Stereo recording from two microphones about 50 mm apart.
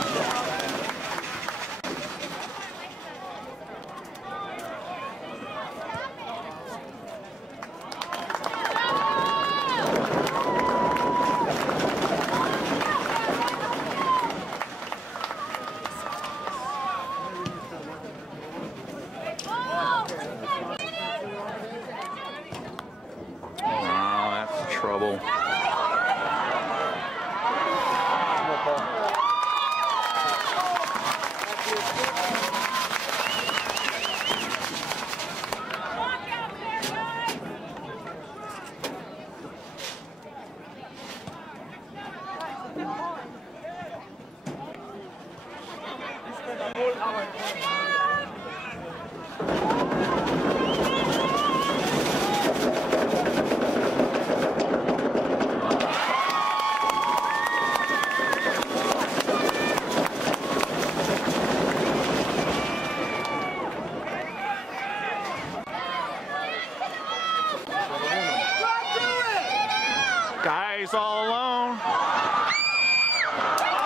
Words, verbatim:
Trouble. Guys all alone.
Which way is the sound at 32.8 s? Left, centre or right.
Centre.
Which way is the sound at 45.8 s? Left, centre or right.
Centre.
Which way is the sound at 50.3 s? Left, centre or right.
Centre.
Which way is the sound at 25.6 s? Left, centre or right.
Centre.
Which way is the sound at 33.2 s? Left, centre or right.
Centre.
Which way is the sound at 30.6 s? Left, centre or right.
Centre.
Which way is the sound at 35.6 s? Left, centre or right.
Centre.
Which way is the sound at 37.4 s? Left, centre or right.
Centre.